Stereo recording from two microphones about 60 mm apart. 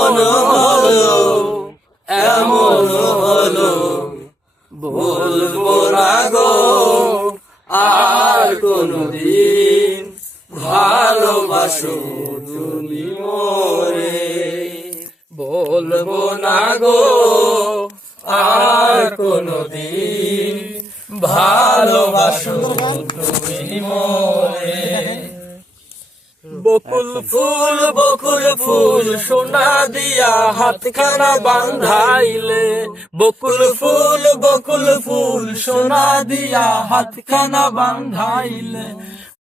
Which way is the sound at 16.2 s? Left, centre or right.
Left.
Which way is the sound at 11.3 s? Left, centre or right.
Left.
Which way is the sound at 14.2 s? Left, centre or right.
Left.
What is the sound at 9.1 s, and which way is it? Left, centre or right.
Chant, left.